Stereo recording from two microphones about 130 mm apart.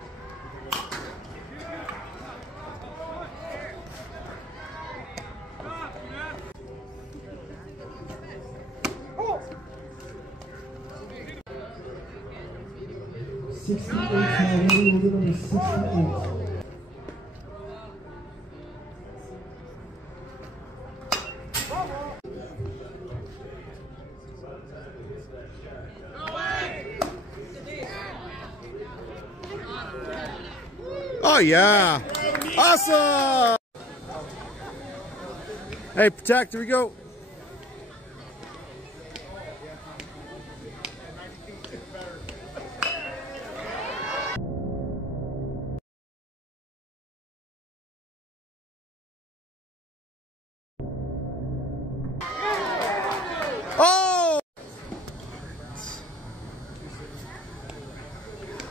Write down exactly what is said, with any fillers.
sixty-eight, number sixty-eight. Oh yeah, awesome! Hey, protect, here we go. Oh!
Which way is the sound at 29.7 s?
Centre (ahead or behind).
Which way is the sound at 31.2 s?
20° left (ahead or behind).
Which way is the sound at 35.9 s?
15° left (ahead or behind).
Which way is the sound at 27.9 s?
Centre (ahead or behind).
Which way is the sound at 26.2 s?
Centre (ahead or behind).